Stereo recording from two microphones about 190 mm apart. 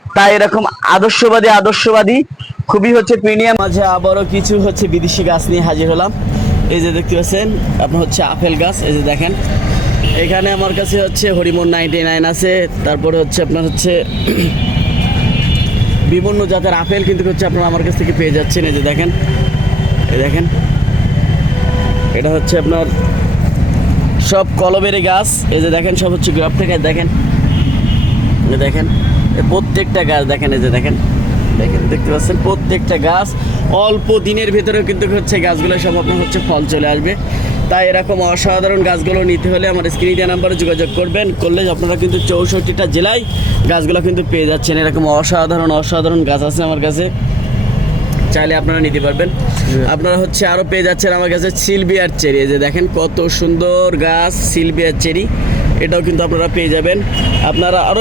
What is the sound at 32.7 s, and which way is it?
Speech, 25° right (ahead or behind).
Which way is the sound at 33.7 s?
40° right (ahead or behind).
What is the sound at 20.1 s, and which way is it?
Speech, 35° right (ahead or behind).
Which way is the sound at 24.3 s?
20° right (ahead or behind).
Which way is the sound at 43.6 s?
45° right (ahead or behind).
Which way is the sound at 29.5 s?
20° right (ahead or behind).